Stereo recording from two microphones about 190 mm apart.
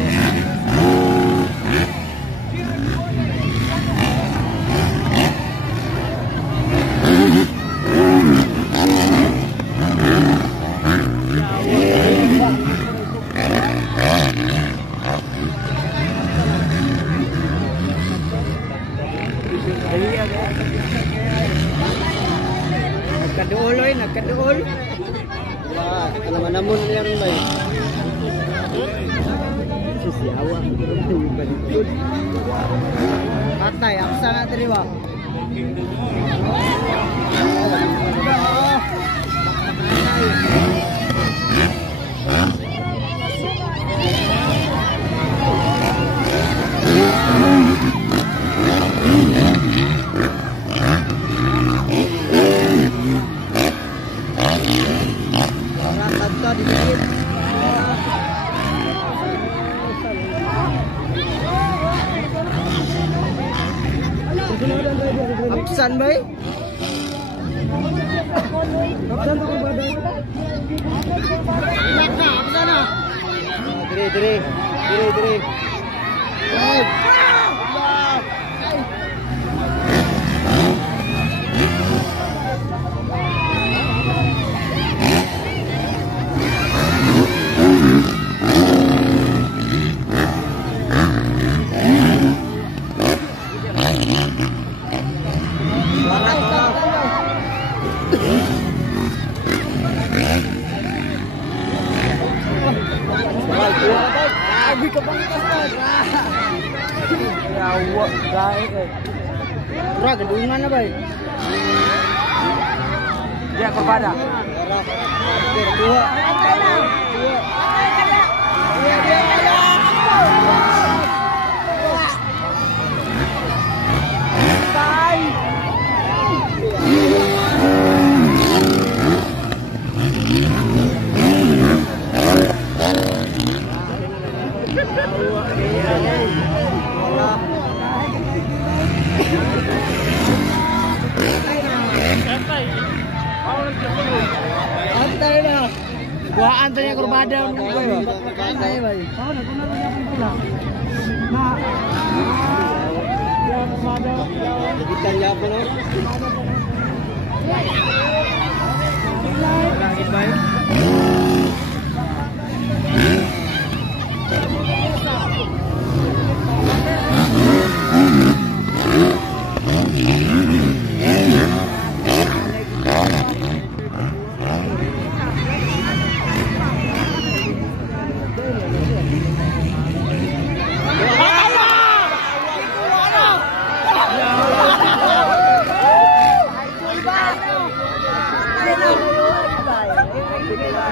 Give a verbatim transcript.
Nagkaduol oy, nagkaduol. Wah, ano manamon niya ron bay. Sisiawa. Balikod. Patay, aksa nga diri wa. Absan bay? Absan tu kau badan? Nak nak absan ah? Diri diri diri diri. Hey. Abi kebangkas kan. Ya awak gaib eh. Ora gedungan apa eh? Dia kepada. Dua. Dua. Dia dia ada. Tai. Antai dah. Gua antainya kurbadan. Antai baik. Kau nak guna punya pula. Nah. Yang ada kita lihat apa loh? Lagi baik.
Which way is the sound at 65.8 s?
55° left (ahead or behind).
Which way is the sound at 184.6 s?
35° left (ahead or behind).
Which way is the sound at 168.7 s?
25° left (ahead or behind).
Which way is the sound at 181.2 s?
35° left (ahead or behind).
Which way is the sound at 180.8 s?
55° left (ahead or behind).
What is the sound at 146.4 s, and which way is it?
Speech, 45° right (ahead or behind).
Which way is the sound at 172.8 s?
20° left (ahead or behind).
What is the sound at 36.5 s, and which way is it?
Speech, 35° right (ahead or behind).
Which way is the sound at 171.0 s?
45° right (ahead or behind).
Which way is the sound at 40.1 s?
55° left (ahead or behind).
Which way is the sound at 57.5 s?
50° left (ahead or behind).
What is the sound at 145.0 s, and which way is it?
Chatter, 55° left (ahead or behind).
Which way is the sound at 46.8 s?
25° left (ahead or behind).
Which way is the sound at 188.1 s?
65° left (ahead or behind).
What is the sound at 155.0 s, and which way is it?
Speech, 55° left (ahead or behind).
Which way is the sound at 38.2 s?
70° left (ahead or behind).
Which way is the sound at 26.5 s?
25° left (ahead or behind).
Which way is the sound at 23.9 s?
50° left (ahead or behind).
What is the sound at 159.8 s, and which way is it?
Speech, 70° left (ahead or behind).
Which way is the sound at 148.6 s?
60° left (ahead or behind).